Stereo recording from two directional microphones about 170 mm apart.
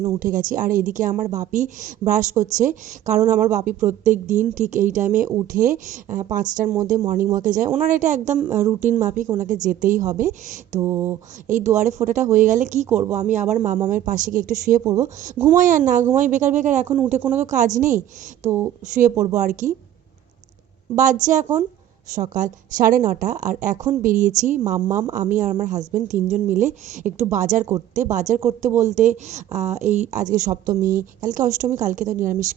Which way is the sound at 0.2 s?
50° right (ahead or behind).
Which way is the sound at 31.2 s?
50° right (ahead or behind).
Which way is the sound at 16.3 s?
45° right (ahead or behind).